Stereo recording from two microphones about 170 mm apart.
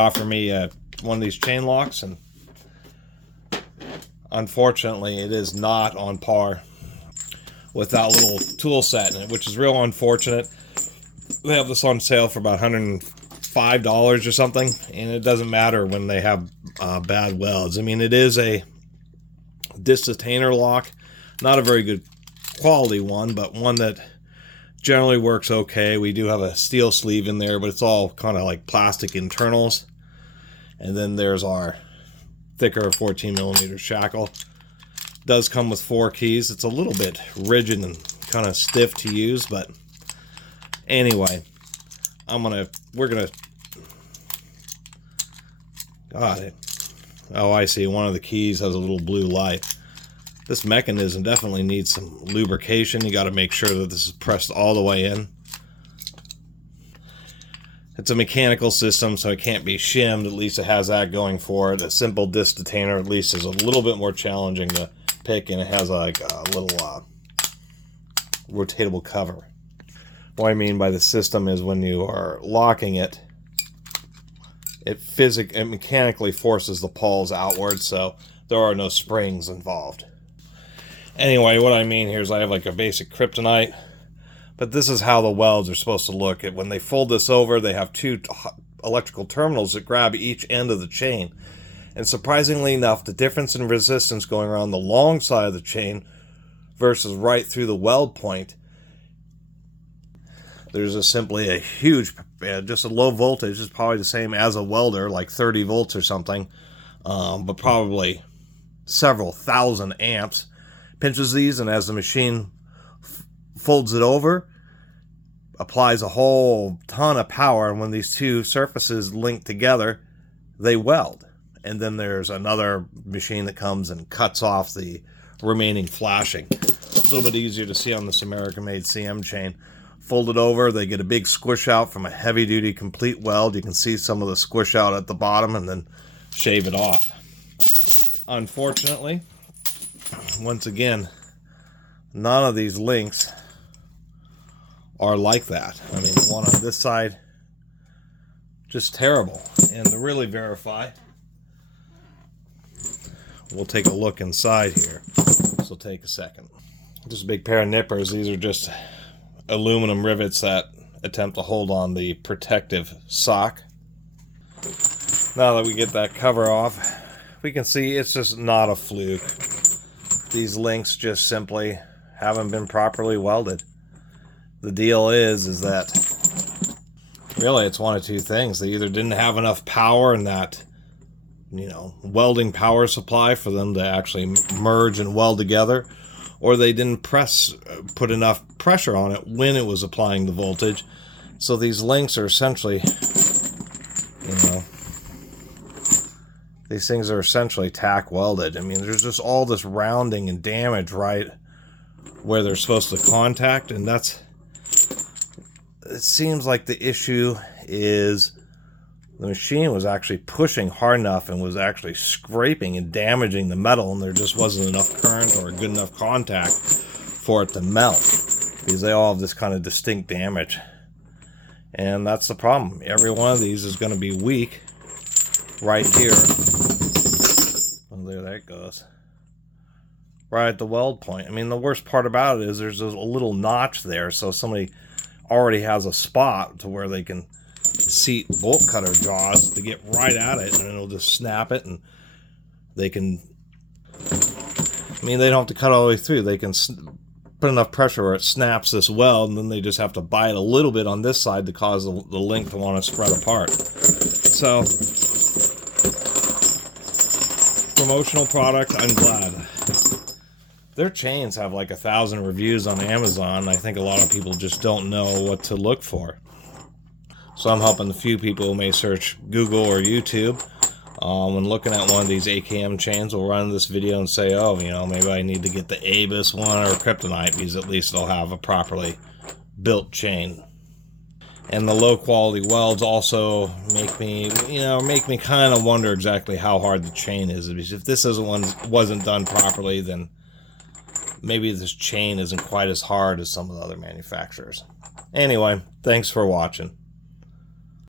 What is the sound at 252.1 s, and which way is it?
Speech, 40° left (ahead or behind).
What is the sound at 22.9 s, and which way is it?
Speech, 60° left (ahead or behind).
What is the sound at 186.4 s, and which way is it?
Speech, 50° left (ahead or behind).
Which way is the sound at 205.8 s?
15° left (ahead or behind).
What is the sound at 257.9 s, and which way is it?
Speech, 40° left (ahead or behind).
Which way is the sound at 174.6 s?
10° left (ahead or behind).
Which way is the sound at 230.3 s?
10° left (ahead or behind).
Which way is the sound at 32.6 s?
50° left (ahead or behind).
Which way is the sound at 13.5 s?
50° left (ahead or behind).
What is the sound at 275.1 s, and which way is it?
Speech, 40° left (ahead or behind).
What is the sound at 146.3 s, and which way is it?
Cutlery, 20° left (ahead or behind).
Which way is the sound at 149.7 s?
70° left (ahead or behind).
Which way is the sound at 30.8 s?
30° left (ahead or behind).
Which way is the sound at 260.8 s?
30° left (ahead or behind).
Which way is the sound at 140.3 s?
50° left (ahead or behind).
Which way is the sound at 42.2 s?
50° left (ahead or behind).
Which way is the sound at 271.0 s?
40° left (ahead or behind).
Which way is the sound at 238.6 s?
20° left (ahead or behind).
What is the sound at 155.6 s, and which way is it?
Speech, 30° left (ahead or behind).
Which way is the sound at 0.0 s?
45° left (ahead or behind).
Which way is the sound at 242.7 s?
55° left (ahead or behind).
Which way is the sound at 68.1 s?
20° left (ahead or behind).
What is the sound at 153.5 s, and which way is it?
Speech, 60° left (ahead or behind).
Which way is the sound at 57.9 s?
50° left (ahead or behind).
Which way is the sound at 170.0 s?
20° left (ahead or behind).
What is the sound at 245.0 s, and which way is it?
Speech, 35° left (ahead or behind).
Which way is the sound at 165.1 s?
15° left (ahead or behind).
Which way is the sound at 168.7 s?
30° left (ahead or behind).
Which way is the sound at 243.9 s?
5° right (ahead or behind).